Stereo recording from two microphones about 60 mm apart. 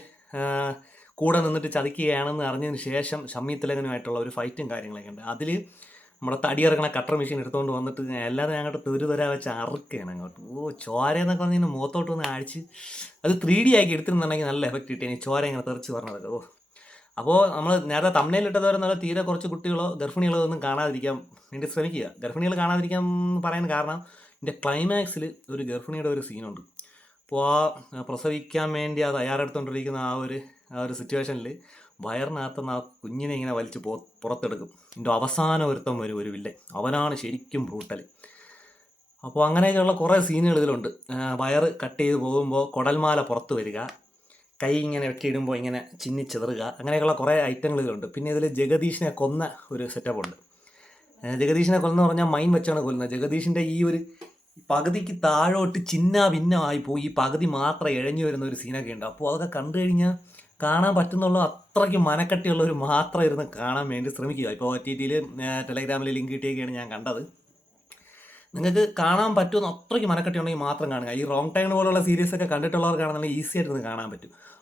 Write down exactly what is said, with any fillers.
കൂടെ നിന്നിട്ട് ചതിക്കുകയാണെന്ന് അറിഞ്ഞതിന് ശേഷം ഷമ്മി തിലകനുമായിട്ടുള്ള ഒരു ഫൈറ്റും കാര്യങ്ങളൊക്കെ ഉണ്ട്. അതിൽ നമ്മുടെ തടിയിറക്കണ കട്ടർ മെഷീൻ എടുത്തുകൊണ്ട് വന്നിട്ട് എല്ലാവരും അങ്ങോട്ട് തെരു തരാ വെച്ച് അറുക്കുകയാണ് അങ്ങോട്ട്. ഓ ചോരയെന്നൊക്കെ പറഞ്ഞാൽ മുഖത്തോട്ട് വന്ന് അടിച്ച് അത് ത്രീ ഡി ആക്കി എടുത്തിരുന്നുണ്ടെങ്കിൽ നല്ല എഫക്റ്റ് കിട്ടിയ ചോര ഇങ്ങനെ തെറിച്ച് പറഞ്ഞതൊക്കെ. ഓ അപ്പോൾ നമ്മൾ നേരത്തെ തമ്മനയിലിട്ടത് നല്ല തീരെ കുറച്ച് കുട്ടികളോ ഗർഭിണികളോ ഒന്നും കാണാതിരിക്കാൻ വേണ്ടി ശ്രമിക്കുക. ഗർഭിണികൾ കാണാതിരിക്കാൻ പറയാൻ കാരണം ഇതിൻ്റെ ക്ലൈമാക്സിൽ ഒരു ഗർഭിണിയുടെ ഒരു സീനുണ്ട്. അപ്പോൾ ആ പ്രസവിക്കാൻ വേണ്ടി ആ തയ്യാറെടുത്തുകൊണ്ടിരിക്കുന്ന ആ ഒരു ആ ഒരു സിറ്റുവേഷനിൽ വയറിനകത്തുനിന്ന് ആ കുഞ്ഞിനെ ഇങ്ങനെ വലിച്ച് പോ പുറത്തെടുക്കും. ഇതിൻ്റെ അവസാന ഒരുത്തം വരും ഒരു വില്ലൻ, അവനാണ് ശരിക്കും ബ്രൂട്ടൽ. അപ്പോൾ അങ്ങനെയൊക്കെയുള്ള കുറേ സീനുകൾ ഇതിലുണ്ട്. വയറ് കട്ട് ചെയ്ത് പോകുമ്പോൾ കുടൽമാല പുറത്ത് വരിക, കൈ ഇങ്ങനെ വെട്ടിയിടുമ്പോൾ ഇങ്ങനെ ചിന്നിച്ചെതറുക, അങ്ങനെയൊക്കെയുള്ള കുറേ ഐറ്റങ്ങൾ ഇതിലുണ്ട്. പിന്നെ ഇതിൽ ജഗദീഷിനെ കൊന്ന ഒരു സെറ്റപ്പ് ഉണ്ട്. ജഗദീഷിനെ കൊല്ലെന്ന് പറഞ്ഞാൽ മൈൻ വെച്ചാണ് കൊല്ലുന്നത്. ജഗദീഷിൻ്റെ ഈ ഒരു പകുതിക്ക് താഴോട്ട് ചിന്ന ഭിന്നമായി പോയി, ഈ പകുതി മാത്രം ഇഴഞ്ഞു വരുന്ന ഒരു സീനൊക്കെ ഉണ്ട്. അപ്പോൾ അതൊക്കെ കണ്ടു കഴിഞ്ഞാൽ കാണാൻ പറ്റുന്നുള്ള അത്രയ്ക്ക് മനക്കട്ടിയുള്ളവർ മാത്രം ഇരുന്ന് കാണാൻ വേണ്ടി ശ്രമിക്കുക. ഇപ്പോൾ ഒ ടി ടിയിൽ ടെലഗ്രാമിൽ ലിങ്ക് കിട്ടിയൊക്കെയാണ് ഞാൻ കണ്ടത്. നിങ്ങൾക്ക് കാണാൻ പറ്റുമെന്ന് അത്രയ്ക്ക് മനക്കട്ടി ഉണ്ടെങ്കിൽ മാത്രം കാണുക. ഈ റോങ് ടൈം പോലുള്ള സീരീസൊക്കെ കണ്ടിട്ടുള്ളവർക്കാണെന്നുണ്ടെങ്കിൽ ഈസി ആയിട്ട് കാണാൻ പറ്റും.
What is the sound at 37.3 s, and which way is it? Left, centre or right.
Speech, centre.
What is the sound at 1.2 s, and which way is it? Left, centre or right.
Speech, left.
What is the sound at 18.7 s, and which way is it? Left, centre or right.
Speech, centre.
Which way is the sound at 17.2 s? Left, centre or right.
Left.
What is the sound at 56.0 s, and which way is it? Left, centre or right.
Speech, centre.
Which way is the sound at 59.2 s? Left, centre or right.
Left.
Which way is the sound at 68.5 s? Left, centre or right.
Centre.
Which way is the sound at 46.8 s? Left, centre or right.
Centre.